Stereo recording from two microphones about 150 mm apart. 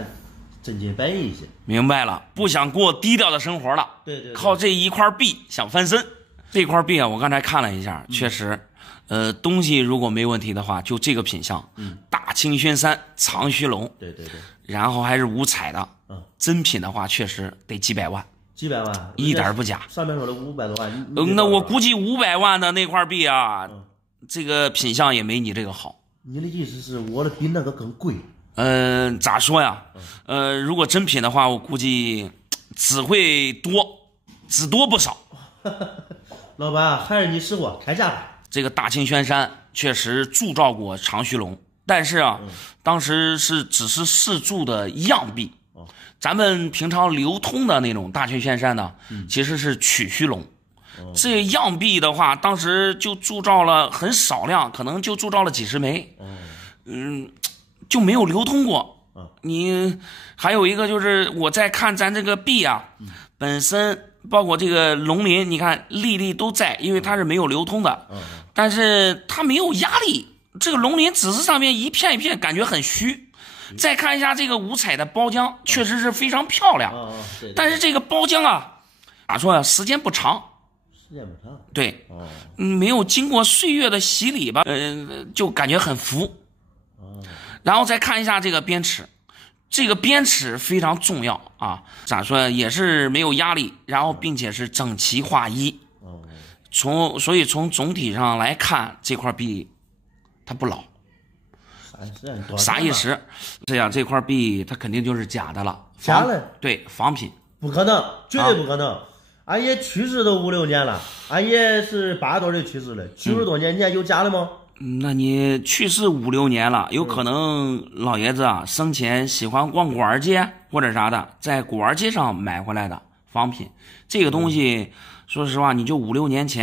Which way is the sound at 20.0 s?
30° left (ahead or behind).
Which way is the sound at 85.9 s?
15° left (ahead or behind).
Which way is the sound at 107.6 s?
20° left (ahead or behind).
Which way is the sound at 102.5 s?
Centre (ahead or behind).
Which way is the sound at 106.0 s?
20° left (ahead or behind).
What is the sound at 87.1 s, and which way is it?
A man's voice, centre (ahead or behind).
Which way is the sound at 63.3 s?
Centre (ahead or behind).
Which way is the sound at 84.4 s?
Centre (ahead or behind).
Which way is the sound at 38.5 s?
Centre (ahead or behind).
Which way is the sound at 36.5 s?
30° left (ahead or behind).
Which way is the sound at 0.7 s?
35° left (ahead or behind).